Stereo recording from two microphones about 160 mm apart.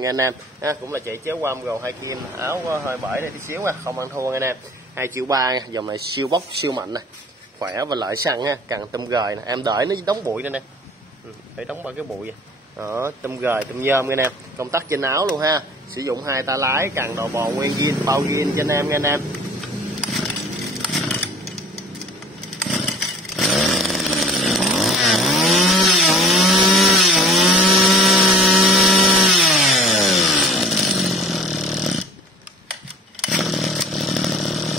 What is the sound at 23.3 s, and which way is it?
Chainsaw, centre (ahead or behind).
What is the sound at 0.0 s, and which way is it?
A man's voice, 20° right (ahead or behind).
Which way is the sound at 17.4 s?
20° right (ahead or behind).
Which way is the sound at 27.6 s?
Centre (ahead or behind).